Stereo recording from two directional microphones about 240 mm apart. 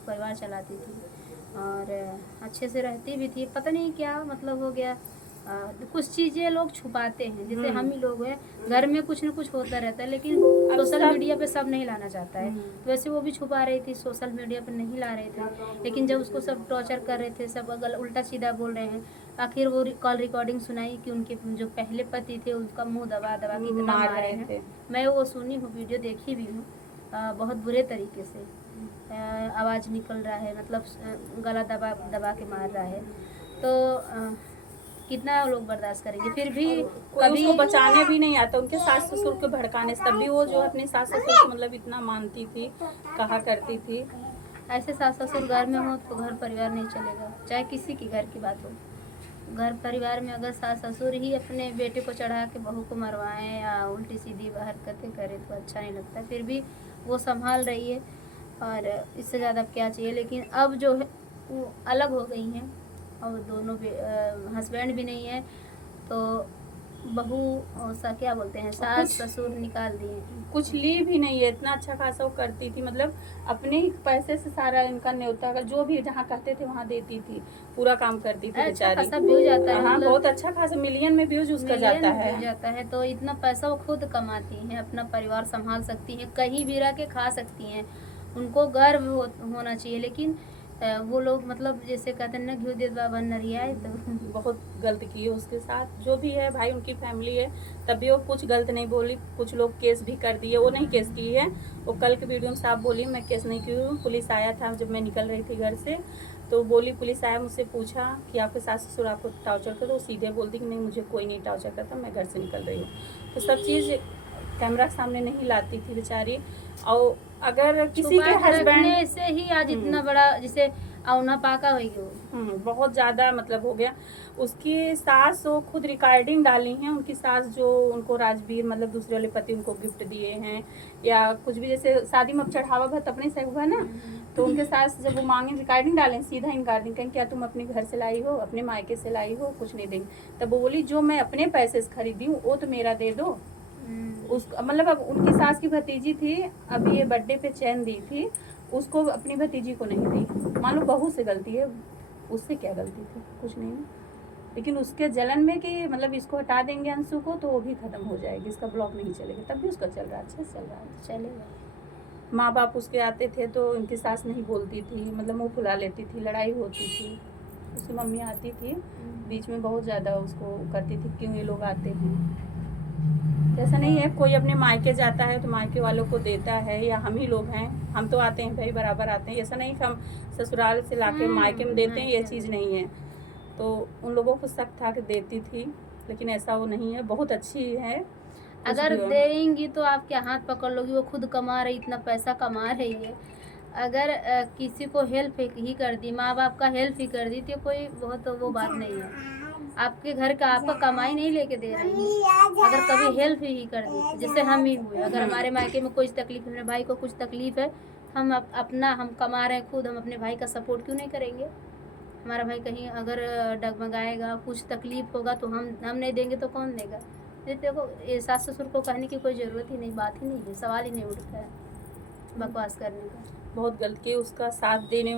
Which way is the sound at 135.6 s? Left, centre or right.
Centre.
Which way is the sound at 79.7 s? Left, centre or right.
Centre.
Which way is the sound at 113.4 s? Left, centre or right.
Centre.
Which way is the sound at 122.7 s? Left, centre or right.
Centre.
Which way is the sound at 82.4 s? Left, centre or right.
Centre.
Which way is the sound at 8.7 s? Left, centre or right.
Centre.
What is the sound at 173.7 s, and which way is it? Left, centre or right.
A woman's voice, centre.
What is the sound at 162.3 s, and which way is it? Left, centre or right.
A woman's voice, centre.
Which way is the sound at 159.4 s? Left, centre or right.
Centre.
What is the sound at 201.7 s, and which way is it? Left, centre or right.
A child's voice, left.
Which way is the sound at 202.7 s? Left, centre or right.
Left.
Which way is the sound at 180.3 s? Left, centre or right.
Centre.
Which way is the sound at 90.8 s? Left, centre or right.
Centre.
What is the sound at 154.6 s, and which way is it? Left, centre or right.
A woman's voice, centre.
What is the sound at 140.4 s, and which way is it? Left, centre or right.
A woman's voice, centre.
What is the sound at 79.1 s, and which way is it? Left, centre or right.
A woman's voice, centre.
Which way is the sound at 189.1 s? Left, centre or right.
Centre.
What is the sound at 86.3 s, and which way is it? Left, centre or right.
A woman's voice, centre.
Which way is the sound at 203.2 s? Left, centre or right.
Centre.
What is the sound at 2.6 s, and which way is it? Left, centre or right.
A woman's voice, centre.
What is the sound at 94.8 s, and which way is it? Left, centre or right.
A woman's voice, centre.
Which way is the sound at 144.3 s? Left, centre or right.
Centre.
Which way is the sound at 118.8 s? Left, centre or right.
Centre.